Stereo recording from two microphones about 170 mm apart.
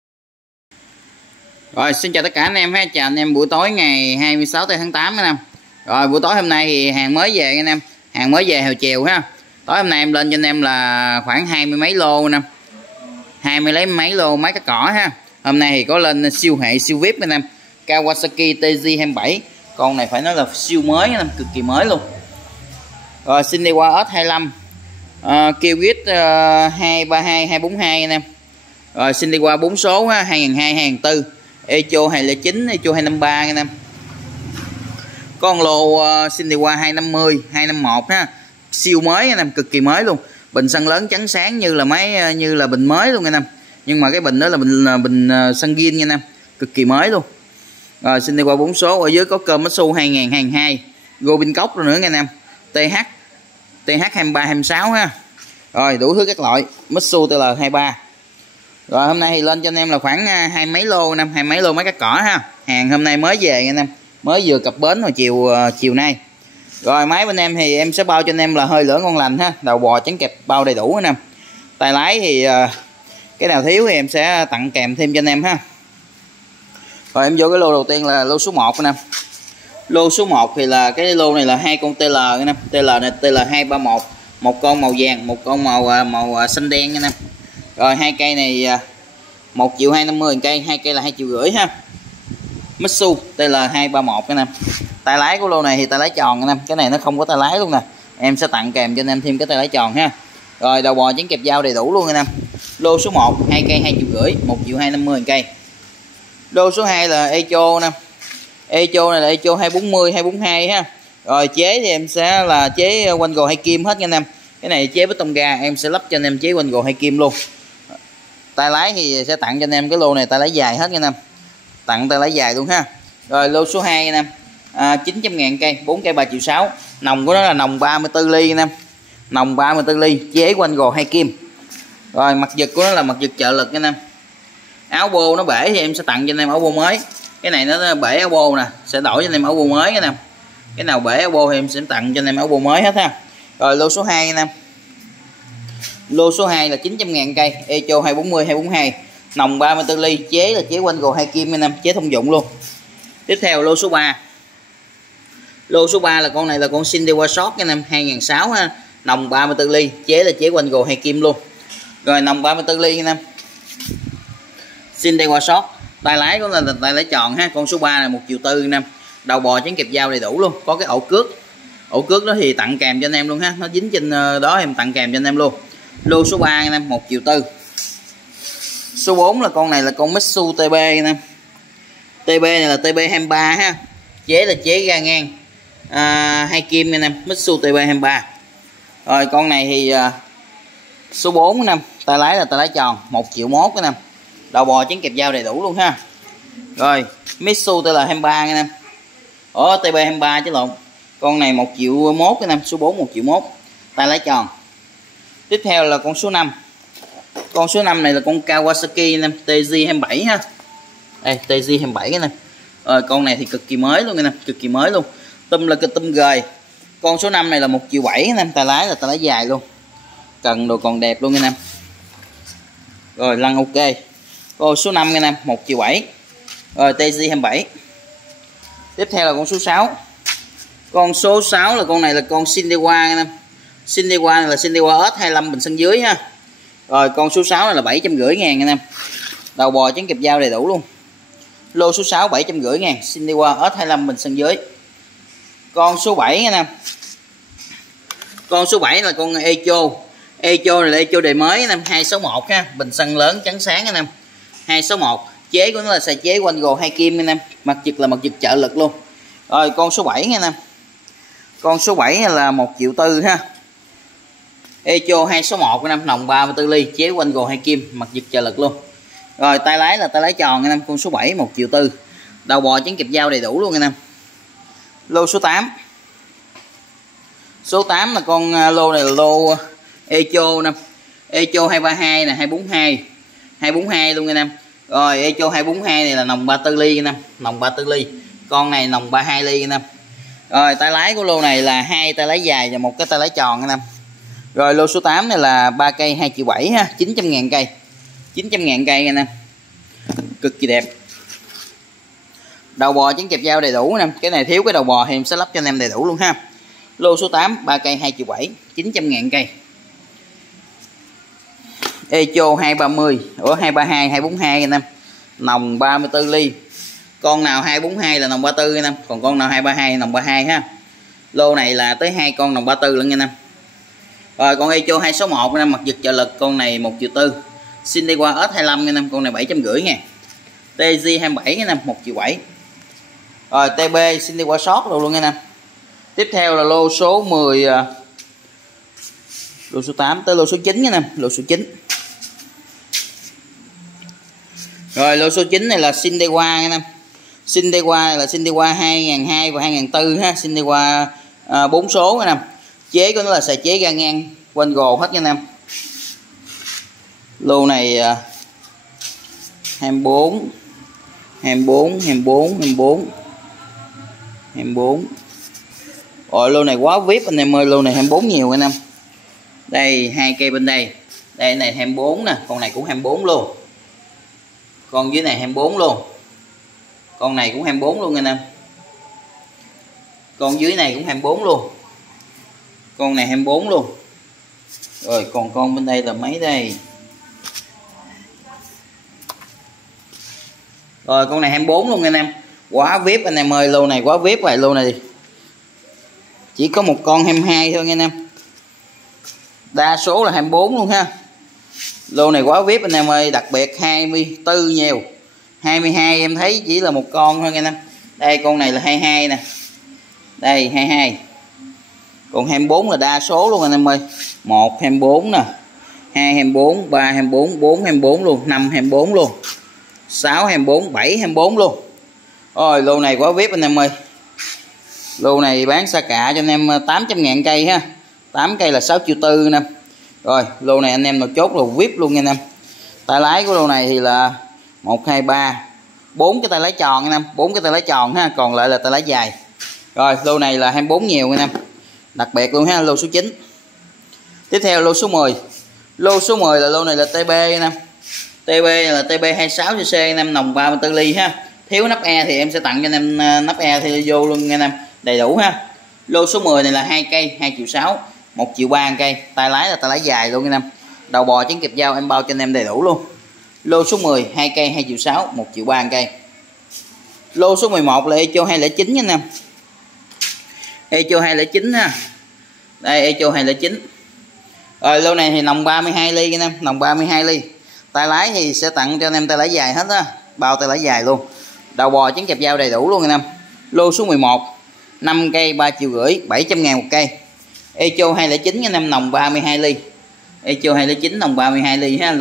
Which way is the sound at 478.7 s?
5° right (ahead or behind).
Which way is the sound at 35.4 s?
5° right (ahead or behind).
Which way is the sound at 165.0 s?
Centre (ahead or behind).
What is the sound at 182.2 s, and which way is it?
Speech, 5° right (ahead or behind).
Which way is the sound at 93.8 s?
5° right (ahead or behind).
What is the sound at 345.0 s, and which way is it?
Speech, 10° right (ahead or behind).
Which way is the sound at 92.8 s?
Centre (ahead or behind).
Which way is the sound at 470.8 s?
20° right (ahead or behind).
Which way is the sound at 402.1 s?
10° right (ahead or behind).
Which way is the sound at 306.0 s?
5° right (ahead or behind).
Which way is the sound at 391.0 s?
15° right (ahead or behind).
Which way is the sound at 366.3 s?
5° right (ahead or behind).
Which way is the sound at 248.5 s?
5° right (ahead or behind).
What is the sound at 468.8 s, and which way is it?
Speech, 10° right (ahead or behind).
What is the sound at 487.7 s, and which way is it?
A man's voice, centre (ahead or behind).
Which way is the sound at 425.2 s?
5° right (ahead or behind).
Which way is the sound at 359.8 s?
15° right (ahead or behind).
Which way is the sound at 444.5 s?
5° right (ahead or behind).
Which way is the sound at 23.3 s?
10° right (ahead or behind).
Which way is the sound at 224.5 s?
5° right (ahead or behind).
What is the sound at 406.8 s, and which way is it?
A man's voice, 10° right (ahead or behind).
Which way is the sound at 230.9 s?
15° right (ahead or behind).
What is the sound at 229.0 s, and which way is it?
Speech, 5° right (ahead or behind).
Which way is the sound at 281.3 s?
Centre (ahead or behind).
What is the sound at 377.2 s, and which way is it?
A man's voice, 5° left (ahead or behind).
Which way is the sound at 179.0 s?
10° right (ahead or behind).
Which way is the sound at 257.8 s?
5° right (ahead or behind).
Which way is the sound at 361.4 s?
15° right (ahead or behind).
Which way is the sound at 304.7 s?
5° right (ahead or behind).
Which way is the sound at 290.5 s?
5° right (ahead or behind).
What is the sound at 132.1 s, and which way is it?
A man's voice, 10° right (ahead or behind).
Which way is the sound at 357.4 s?
10° right (ahead or behind).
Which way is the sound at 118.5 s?
10° right (ahead or behind).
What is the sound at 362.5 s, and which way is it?
Speech, 5° right (ahead or behind).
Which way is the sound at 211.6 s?
Centre (ahead or behind).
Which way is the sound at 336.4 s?
5° left (ahead or behind).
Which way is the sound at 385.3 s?
Centre (ahead or behind).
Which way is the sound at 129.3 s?
Centre (ahead or behind).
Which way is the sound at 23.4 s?
10° right (ahead or behind).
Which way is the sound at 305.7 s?
10° left (ahead or behind).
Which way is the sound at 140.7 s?
Centre (ahead or behind).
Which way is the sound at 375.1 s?
Centre (ahead or behind).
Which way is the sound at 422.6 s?
5° right (ahead or behind).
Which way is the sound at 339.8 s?
25° right (ahead or behind).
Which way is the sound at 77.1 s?
15° right (ahead or behind).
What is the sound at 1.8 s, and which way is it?
Speech, 5° left (ahead or behind).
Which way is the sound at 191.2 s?
15° right (ahead or behind).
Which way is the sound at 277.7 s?
5° right (ahead or behind).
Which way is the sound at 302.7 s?
Centre (ahead or behind).